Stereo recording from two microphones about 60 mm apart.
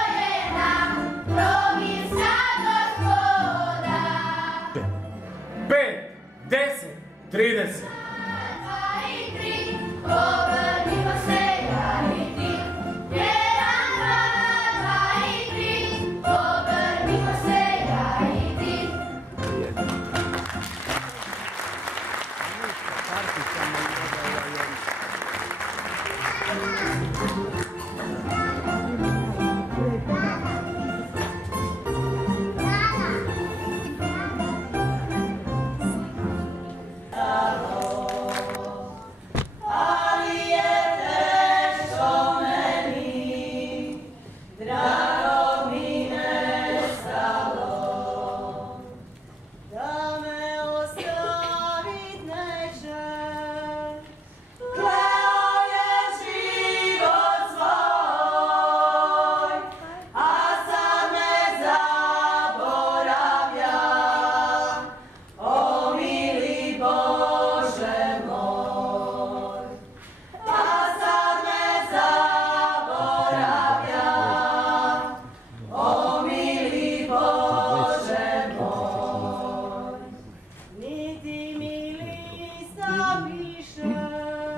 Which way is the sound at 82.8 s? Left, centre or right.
Centre.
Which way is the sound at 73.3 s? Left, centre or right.
Centre.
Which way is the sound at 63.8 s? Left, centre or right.
Centre.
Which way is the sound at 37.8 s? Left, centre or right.
Left.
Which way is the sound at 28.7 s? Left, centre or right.
Right.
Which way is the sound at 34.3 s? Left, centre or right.
Right.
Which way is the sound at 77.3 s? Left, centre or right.
Centre.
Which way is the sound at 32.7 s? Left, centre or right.
Left.